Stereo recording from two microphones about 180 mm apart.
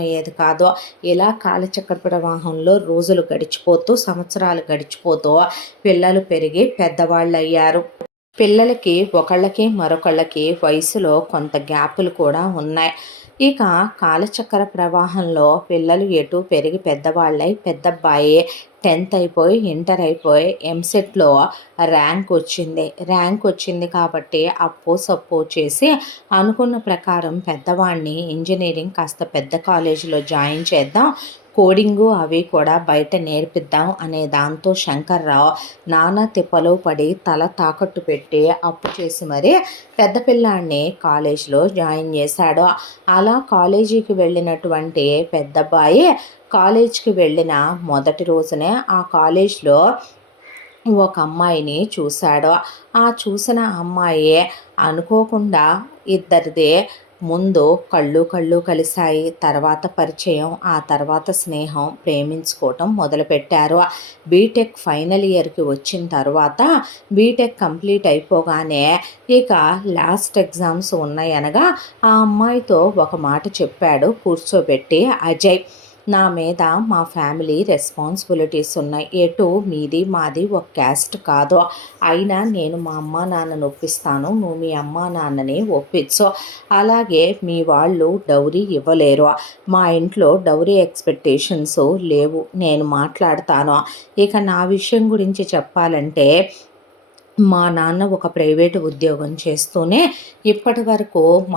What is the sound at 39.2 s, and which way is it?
Speech, 55° left (ahead or behind).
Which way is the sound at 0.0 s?
55° left (ahead or behind).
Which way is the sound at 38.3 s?
35° left (ahead or behind).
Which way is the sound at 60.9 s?
45° left (ahead or behind).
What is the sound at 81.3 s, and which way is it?
A woman's voice, 50° left (ahead or behind).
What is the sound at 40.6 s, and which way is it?
A woman's voice, 50° left (ahead or behind).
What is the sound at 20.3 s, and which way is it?
Speech, 50° left (ahead or behind).